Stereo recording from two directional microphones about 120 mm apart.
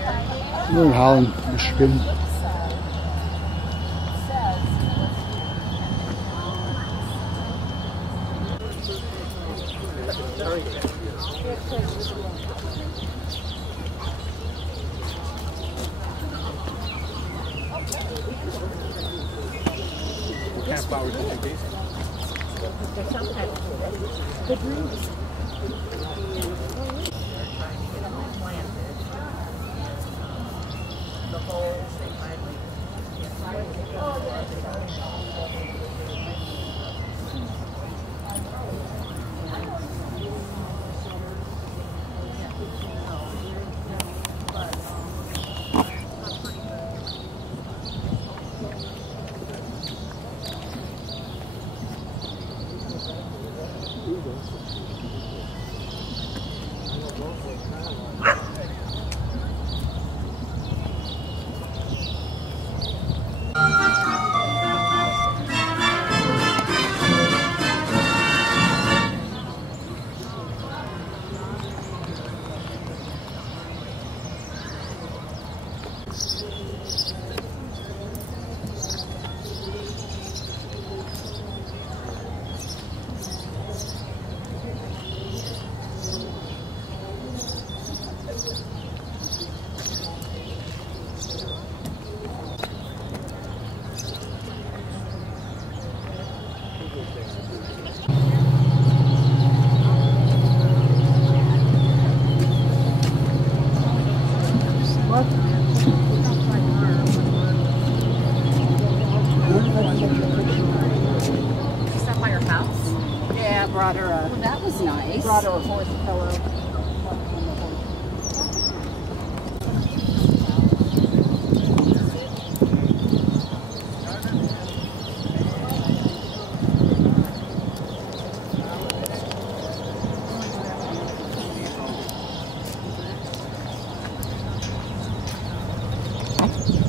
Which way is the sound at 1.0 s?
45° left (ahead or behind).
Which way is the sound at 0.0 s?
40° left (ahead or behind).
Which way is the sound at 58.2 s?
20° right (ahead or behind).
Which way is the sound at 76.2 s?
35° left (ahead or behind).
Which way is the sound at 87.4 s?
15° left (ahead or behind).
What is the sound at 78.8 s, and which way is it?
Music, 35° left (ahead or behind).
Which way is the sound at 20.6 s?
45° left (ahead or behind).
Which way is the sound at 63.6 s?
5° right (ahead or behind).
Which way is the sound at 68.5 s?
5° right (ahead or behind).